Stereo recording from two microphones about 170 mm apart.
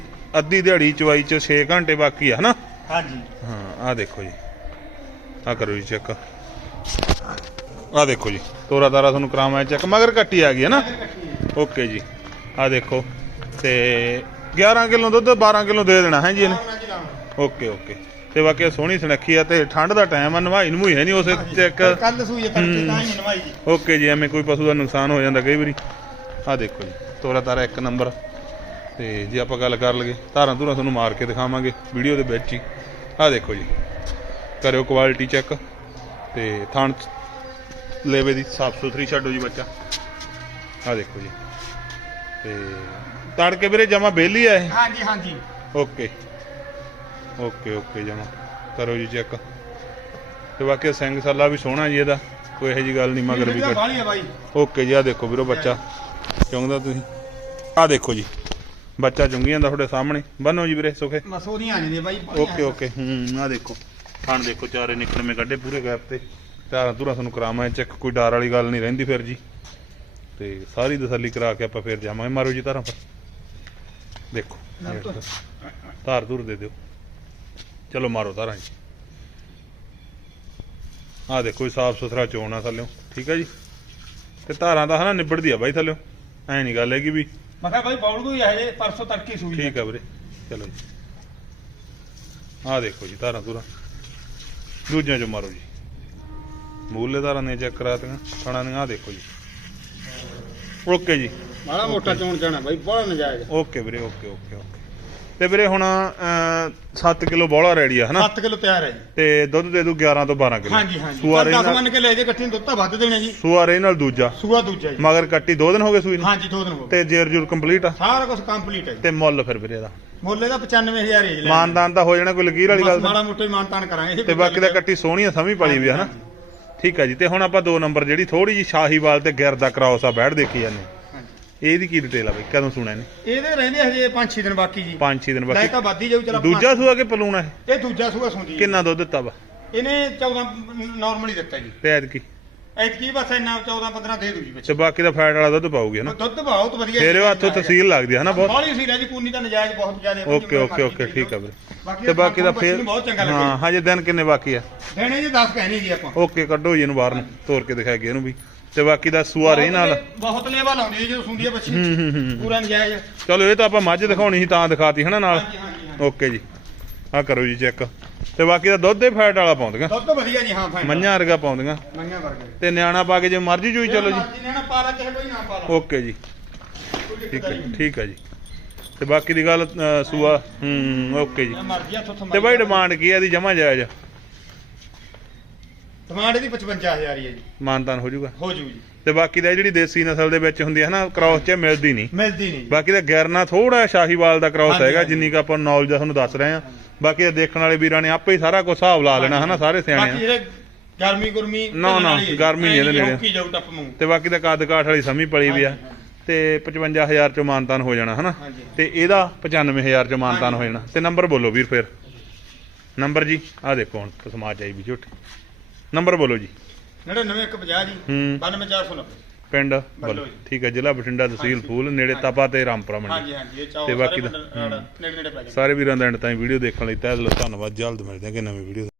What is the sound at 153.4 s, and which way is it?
A man's voice, 15° left (ahead or behind).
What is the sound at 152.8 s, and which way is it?
A man's voice, 10° right (ahead or behind).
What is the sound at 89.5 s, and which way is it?
A man's voice, 10° left (ahead or behind).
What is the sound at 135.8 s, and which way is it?
A man's voice, 55° left (ahead or behind).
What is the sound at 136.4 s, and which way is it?
A man's voice, 15° left (ahead or behind).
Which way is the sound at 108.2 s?
40° left (ahead or behind).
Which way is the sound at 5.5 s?
10° left (ahead or behind).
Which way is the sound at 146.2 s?
25° left (ahead or behind).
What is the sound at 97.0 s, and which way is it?
Speech, 10° left (ahead or behind).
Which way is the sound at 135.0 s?
10° left (ahead or behind).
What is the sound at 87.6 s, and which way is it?
A man's voice, 35° left (ahead or behind).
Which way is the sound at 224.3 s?
35° left (ahead or behind).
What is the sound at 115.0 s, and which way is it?
A man's voice, 15° left (ahead or behind).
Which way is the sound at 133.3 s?
65° left (ahead or behind).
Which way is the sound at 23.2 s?
10° left (ahead or behind).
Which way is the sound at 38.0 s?
5° left (ahead or behind).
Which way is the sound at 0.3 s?
20° left (ahead or behind).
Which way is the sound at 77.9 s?
5° left (ahead or behind).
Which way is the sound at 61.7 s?
20° left (ahead or behind).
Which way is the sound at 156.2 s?
15° left (ahead or behind).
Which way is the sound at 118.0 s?
35° left (ahead or behind).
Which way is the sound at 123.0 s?
35° left (ahead or behind).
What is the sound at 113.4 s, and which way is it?
Speech, 15° left (ahead or behind).